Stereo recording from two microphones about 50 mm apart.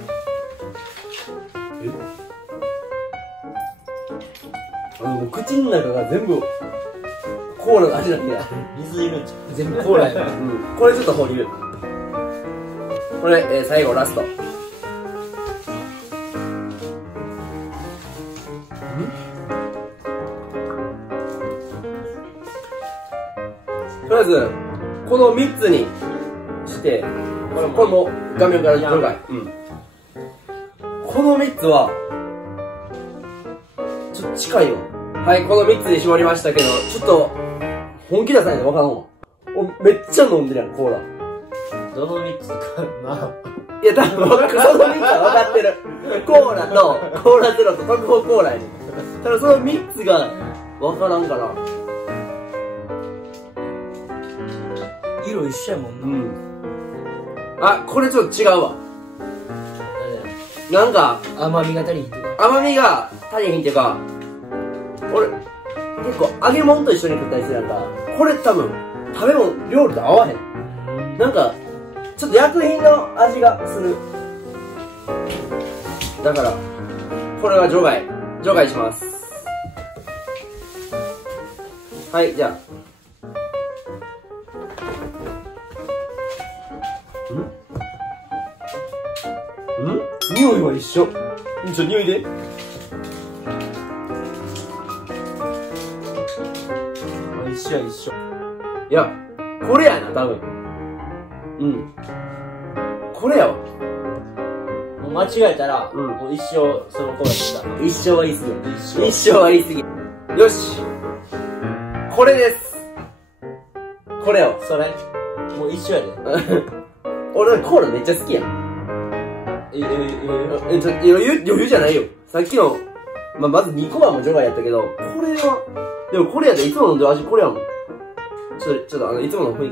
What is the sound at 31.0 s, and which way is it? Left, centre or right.
Speech, left.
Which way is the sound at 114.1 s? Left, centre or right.
Left.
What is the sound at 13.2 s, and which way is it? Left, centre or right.
Speech, left.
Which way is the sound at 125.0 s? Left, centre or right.
Left.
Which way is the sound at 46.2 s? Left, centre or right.
Left.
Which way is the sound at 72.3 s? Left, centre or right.
Left.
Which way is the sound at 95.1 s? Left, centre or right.
Centre.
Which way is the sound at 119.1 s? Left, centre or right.
Centre.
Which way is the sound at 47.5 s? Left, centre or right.
Left.